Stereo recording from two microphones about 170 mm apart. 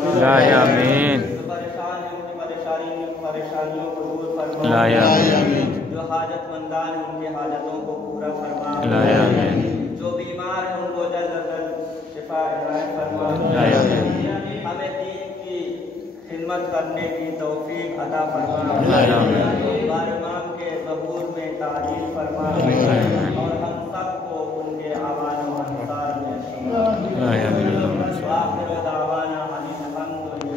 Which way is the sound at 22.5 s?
55° left (ahead or behind).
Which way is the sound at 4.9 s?
60° left (ahead or behind).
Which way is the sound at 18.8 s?
50° left (ahead or behind).